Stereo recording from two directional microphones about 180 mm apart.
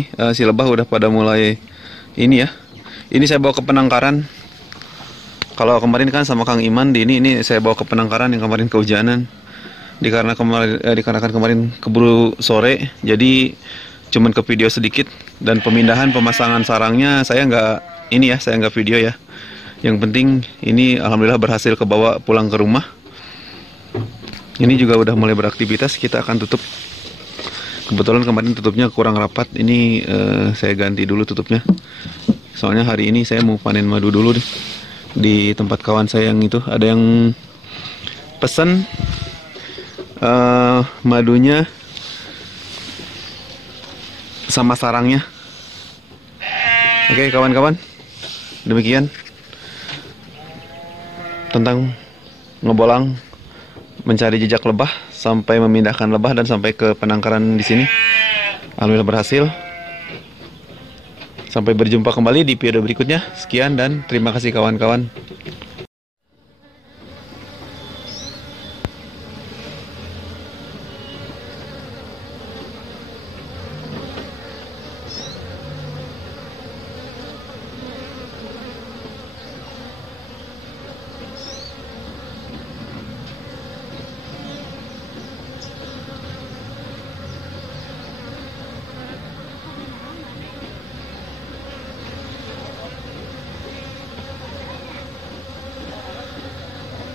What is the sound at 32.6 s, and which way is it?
Speech, 20° left (ahead or behind).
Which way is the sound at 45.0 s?
15° left (ahead or behind).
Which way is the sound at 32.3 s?
Centre (ahead or behind).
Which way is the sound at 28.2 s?
10° left (ahead or behind).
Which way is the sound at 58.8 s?
5° left (ahead or behind).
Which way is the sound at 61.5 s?
5° right (ahead or behind).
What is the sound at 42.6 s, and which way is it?
Boat, centre (ahead or behind).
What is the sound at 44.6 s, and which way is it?
A man's voice, centre (ahead or behind).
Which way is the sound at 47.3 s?
5° right (ahead or behind).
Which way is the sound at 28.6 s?
20° left (ahead or behind).